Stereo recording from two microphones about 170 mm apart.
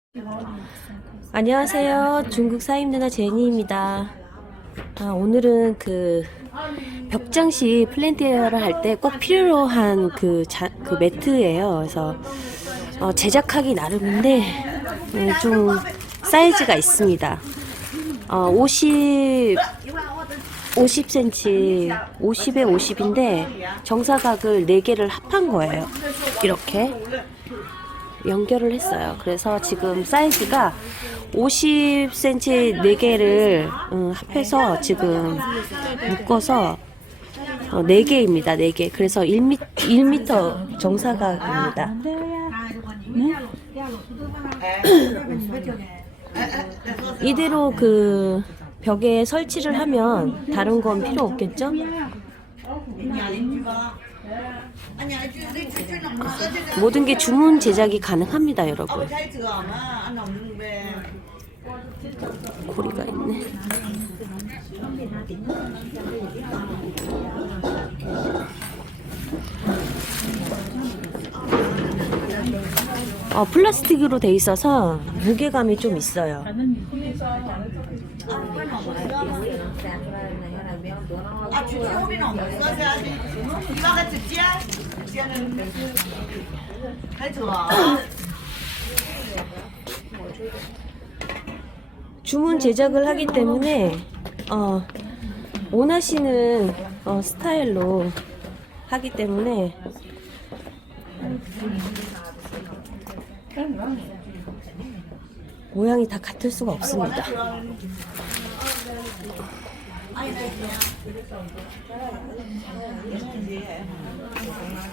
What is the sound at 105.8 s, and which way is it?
Speech, centre (ahead or behind).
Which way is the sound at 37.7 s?
5° right (ahead or behind).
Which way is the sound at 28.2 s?
5° left (ahead or behind).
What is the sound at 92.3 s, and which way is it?
A woman's voice, centre (ahead or behind).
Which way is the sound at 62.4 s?
20° right (ahead or behind).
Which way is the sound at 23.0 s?
10° left (ahead or behind).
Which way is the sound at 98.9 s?
10° left (ahead or behind).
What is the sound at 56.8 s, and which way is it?
Speech, centre (ahead or behind).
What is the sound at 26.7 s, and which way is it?
A woman's voice, 15° left (ahead or behind).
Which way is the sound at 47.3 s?
Centre (ahead or behind).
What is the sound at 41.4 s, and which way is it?
A woman's voice, 15° right (ahead or behind).